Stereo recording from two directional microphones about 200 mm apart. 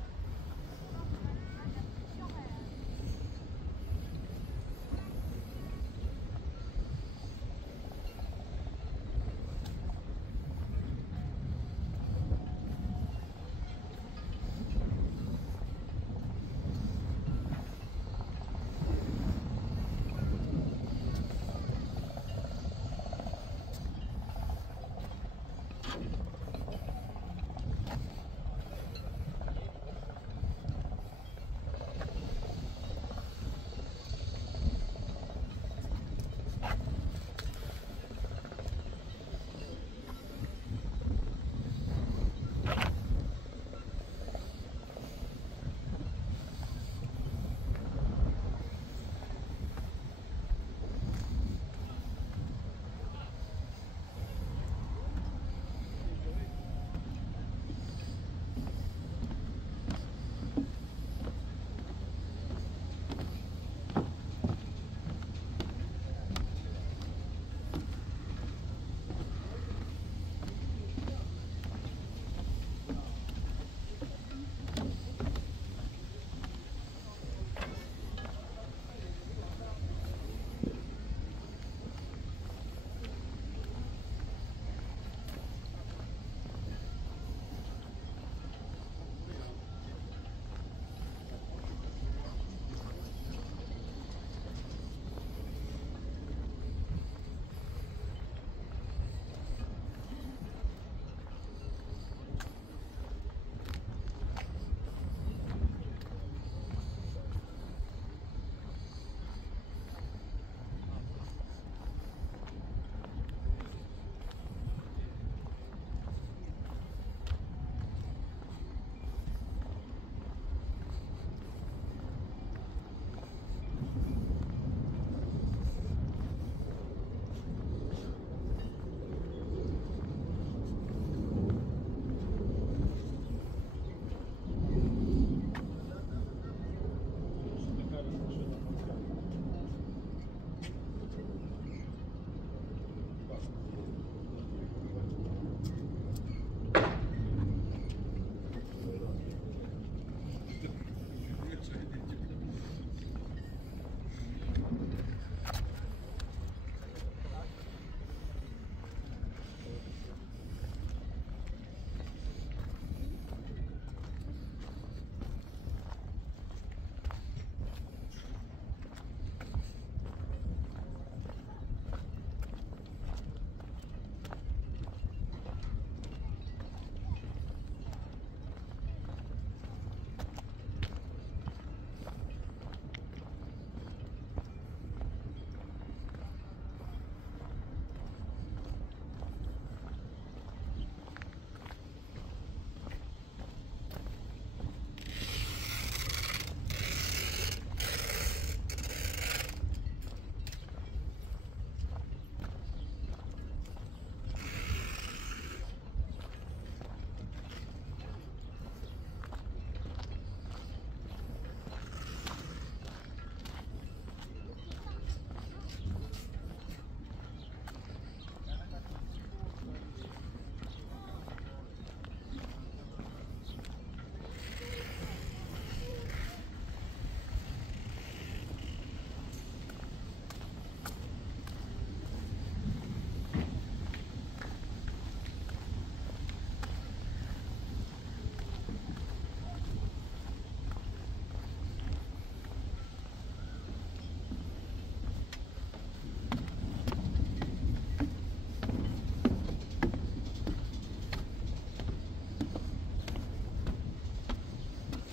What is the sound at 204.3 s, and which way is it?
Mechanisms, 45° right (ahead or behind).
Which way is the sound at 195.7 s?
60° right (ahead or behind).